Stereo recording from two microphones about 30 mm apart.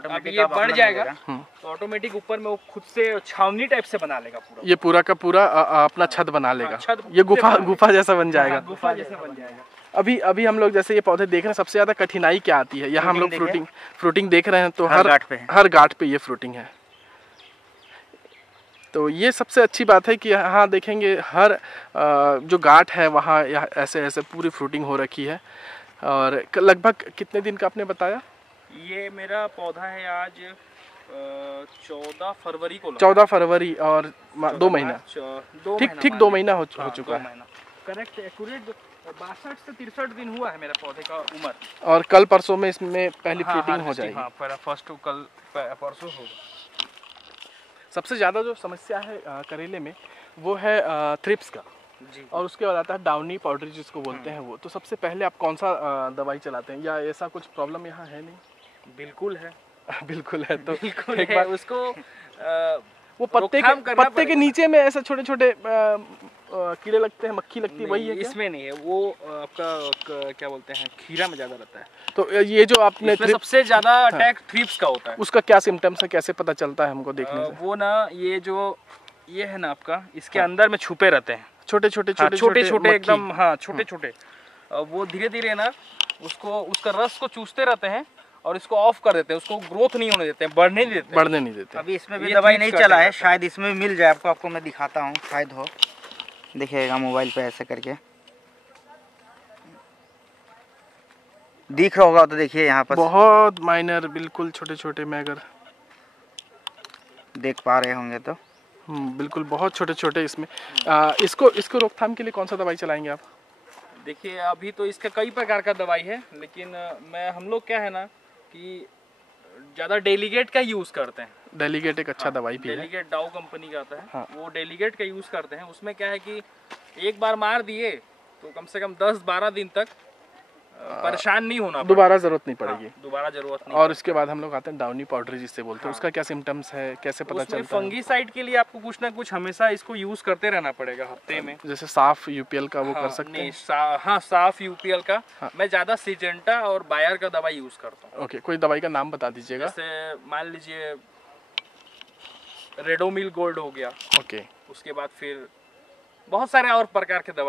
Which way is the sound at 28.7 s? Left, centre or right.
Centre.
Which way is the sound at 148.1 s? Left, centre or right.
Centre.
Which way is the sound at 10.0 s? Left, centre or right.
Right.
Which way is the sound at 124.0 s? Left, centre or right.
Right.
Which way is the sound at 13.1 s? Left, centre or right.
Centre.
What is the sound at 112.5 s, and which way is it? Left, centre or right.
Speech, centre.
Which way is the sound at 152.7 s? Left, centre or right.
Centre.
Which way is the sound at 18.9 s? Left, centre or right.
Right.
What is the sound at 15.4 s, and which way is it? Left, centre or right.
Speech, right.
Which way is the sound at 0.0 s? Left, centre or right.
Centre.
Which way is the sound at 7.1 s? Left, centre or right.
Right.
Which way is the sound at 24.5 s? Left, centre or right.
Right.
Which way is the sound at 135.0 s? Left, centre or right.
Centre.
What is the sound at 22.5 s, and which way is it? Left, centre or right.
A man's voice, right.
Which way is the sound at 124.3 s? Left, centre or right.
Centre.